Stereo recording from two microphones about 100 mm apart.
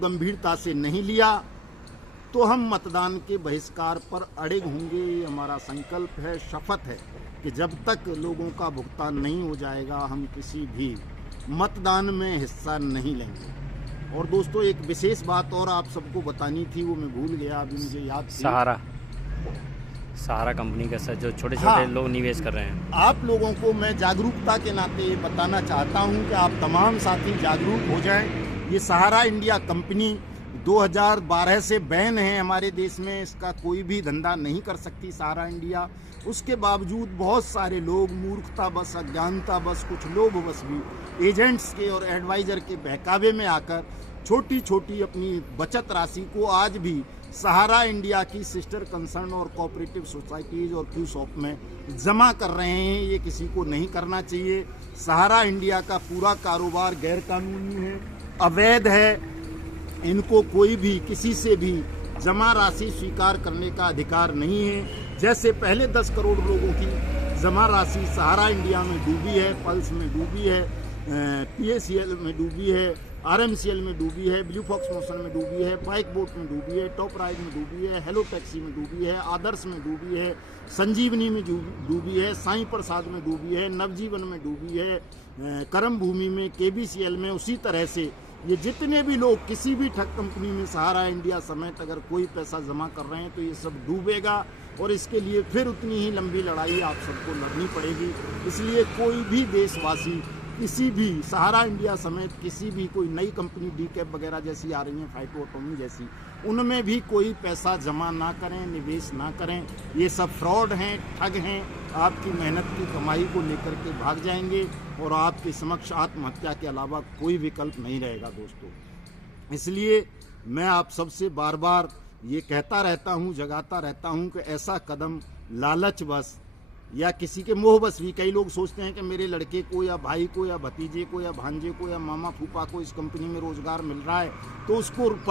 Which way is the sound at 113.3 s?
Centre (ahead or behind).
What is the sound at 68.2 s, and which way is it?
A man's voice, 35° left (ahead or behind).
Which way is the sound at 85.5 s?
40° left (ahead or behind).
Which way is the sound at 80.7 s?
45° left (ahead or behind).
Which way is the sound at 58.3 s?
30° left (ahead or behind).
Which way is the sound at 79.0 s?
45° left (ahead or behind).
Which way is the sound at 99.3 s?
35° left (ahead or behind).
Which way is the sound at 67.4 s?
35° left (ahead or behind).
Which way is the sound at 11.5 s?
40° left (ahead or behind).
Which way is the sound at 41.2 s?
35° left (ahead or behind).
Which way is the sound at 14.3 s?
35° left (ahead or behind).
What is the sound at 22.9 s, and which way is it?
Speech, 45° left (ahead or behind).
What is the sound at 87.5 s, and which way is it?
A man's voice, 40° left (ahead or behind).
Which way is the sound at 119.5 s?
35° left (ahead or behind).